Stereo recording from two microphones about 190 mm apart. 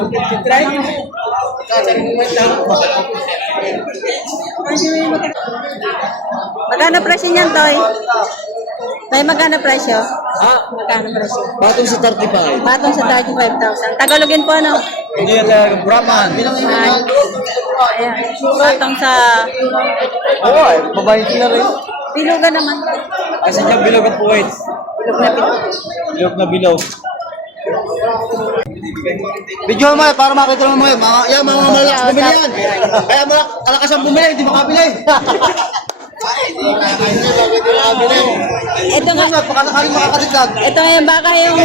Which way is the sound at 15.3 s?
60° left (ahead or behind).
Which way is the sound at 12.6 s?
20° left (ahead or behind).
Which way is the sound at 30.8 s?
65° left (ahead or behind).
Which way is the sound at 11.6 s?
55° left (ahead or behind).